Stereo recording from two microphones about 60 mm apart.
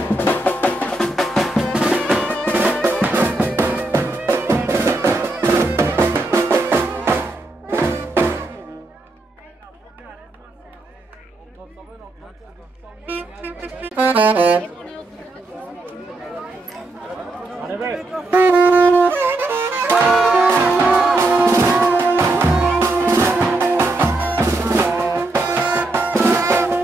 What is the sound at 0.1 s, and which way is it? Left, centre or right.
Music, left.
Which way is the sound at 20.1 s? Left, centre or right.
Centre.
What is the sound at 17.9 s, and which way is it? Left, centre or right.
Wind instrument, right.